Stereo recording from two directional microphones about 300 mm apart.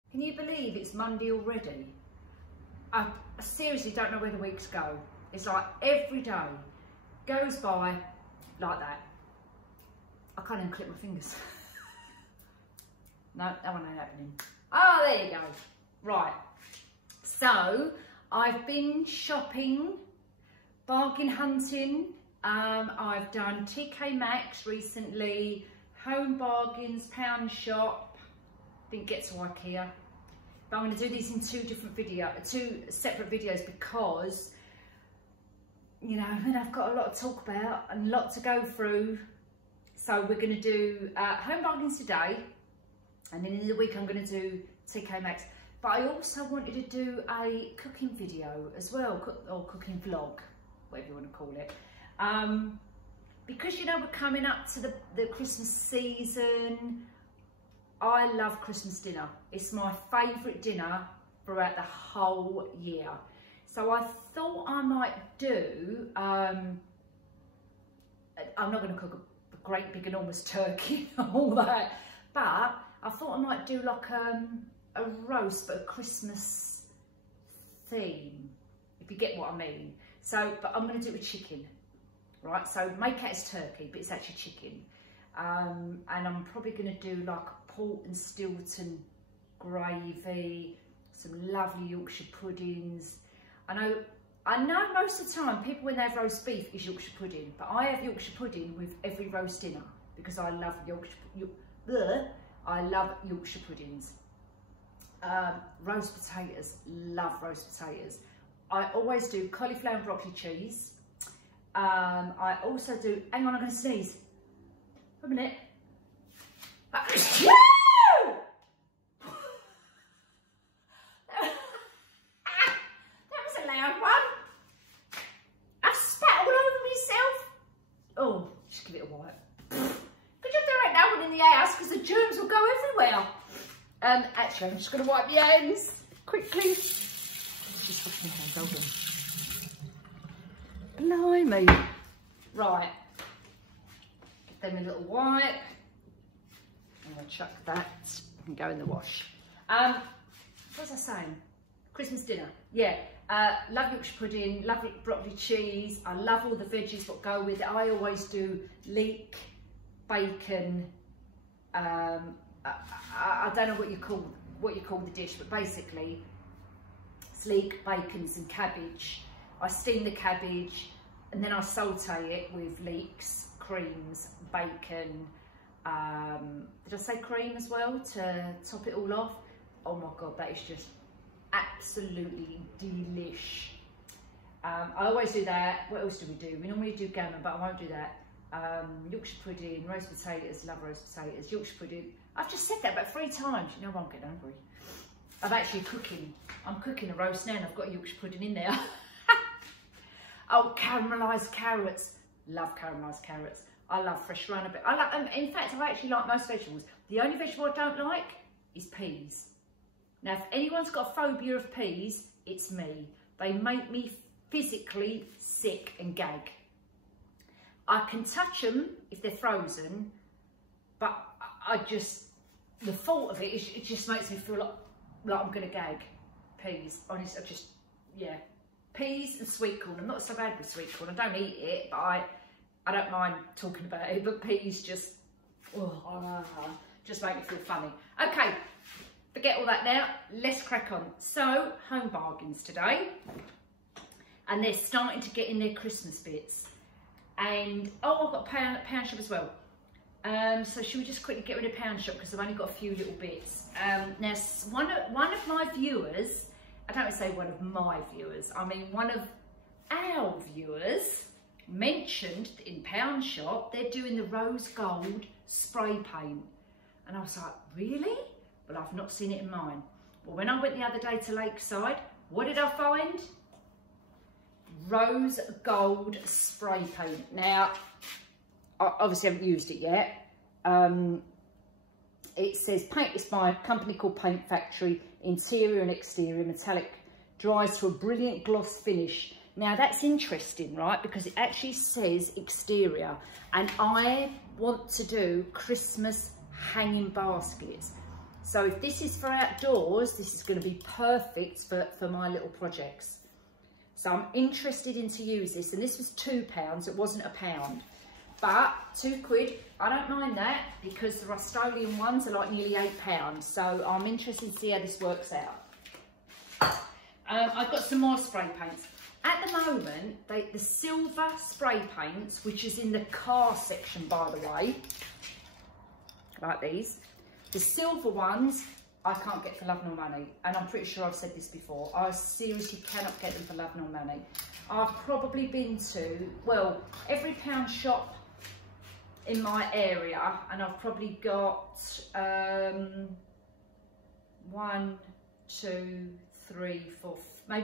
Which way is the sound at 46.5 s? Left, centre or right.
Centre.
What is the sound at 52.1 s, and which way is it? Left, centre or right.
Speech, centre.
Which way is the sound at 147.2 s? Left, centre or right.
Centre.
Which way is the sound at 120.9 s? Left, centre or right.
Centre.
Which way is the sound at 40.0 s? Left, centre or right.
Centre.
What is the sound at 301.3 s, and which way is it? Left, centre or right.
A woman's voice, centre.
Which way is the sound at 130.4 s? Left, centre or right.
Centre.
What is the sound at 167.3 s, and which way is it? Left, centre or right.
A woman's voice, centre.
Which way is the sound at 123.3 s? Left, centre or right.
Centre.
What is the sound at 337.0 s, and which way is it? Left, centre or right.
A woman's voice, centre.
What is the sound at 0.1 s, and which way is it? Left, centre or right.
A woman's voice, centre.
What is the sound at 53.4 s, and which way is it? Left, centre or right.
Speech, centre.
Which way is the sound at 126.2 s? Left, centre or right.
Centre.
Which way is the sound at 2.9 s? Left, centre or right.
Centre.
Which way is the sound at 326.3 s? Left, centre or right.
Centre.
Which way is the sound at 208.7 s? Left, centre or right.
Centre.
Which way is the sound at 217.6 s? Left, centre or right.
Centre.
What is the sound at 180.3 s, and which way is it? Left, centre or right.
A woman's voice, centre.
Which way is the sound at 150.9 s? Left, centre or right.
Centre.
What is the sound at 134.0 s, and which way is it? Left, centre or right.
A woman's voice, centre.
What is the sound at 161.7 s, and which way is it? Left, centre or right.
A woman's voice, centre.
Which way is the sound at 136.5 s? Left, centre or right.
Centre.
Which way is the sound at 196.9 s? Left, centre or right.
Centre.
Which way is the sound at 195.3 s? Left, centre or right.
Centre.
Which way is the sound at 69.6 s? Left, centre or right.
Centre.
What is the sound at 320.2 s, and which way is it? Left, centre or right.
A woman's voice, centre.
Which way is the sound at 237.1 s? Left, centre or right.
Centre.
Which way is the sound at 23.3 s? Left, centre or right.
Centre.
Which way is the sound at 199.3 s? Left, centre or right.
Centre.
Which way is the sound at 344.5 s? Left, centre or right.
Centre.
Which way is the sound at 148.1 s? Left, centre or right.
Centre.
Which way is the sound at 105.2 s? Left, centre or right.
Centre.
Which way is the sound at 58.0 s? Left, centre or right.
Centre.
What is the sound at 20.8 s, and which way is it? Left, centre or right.
Speech, centre.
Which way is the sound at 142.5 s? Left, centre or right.
Centre.